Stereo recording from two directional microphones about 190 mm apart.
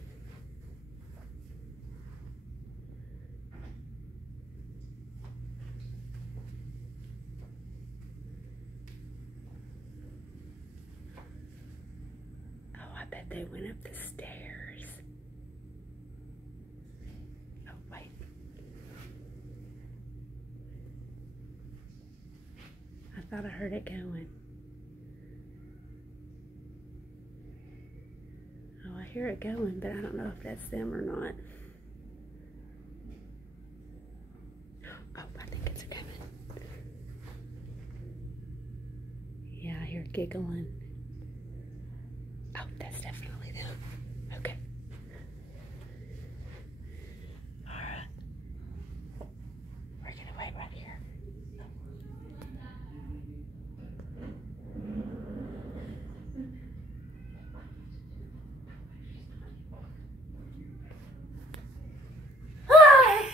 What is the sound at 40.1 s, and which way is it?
A woman's voice, 10° left (ahead or behind).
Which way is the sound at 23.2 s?
5° left (ahead or behind).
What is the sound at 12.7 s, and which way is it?
Whispering, 10° left (ahead or behind).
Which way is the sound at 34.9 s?
15° left (ahead or behind).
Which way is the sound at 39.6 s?
10° left (ahead or behind).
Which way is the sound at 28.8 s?
10° left (ahead or behind).